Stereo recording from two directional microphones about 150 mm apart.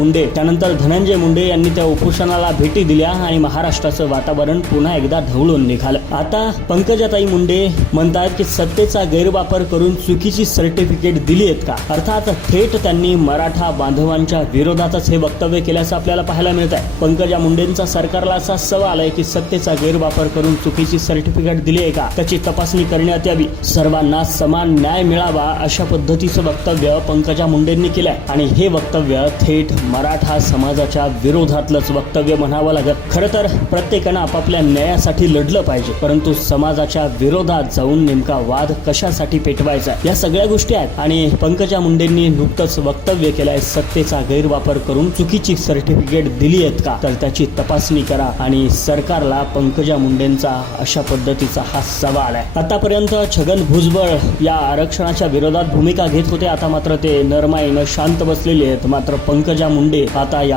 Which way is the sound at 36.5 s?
35° left (ahead or behind).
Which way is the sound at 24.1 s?
35° left (ahead or behind).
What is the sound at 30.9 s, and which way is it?
A man's voice, 35° left (ahead or behind).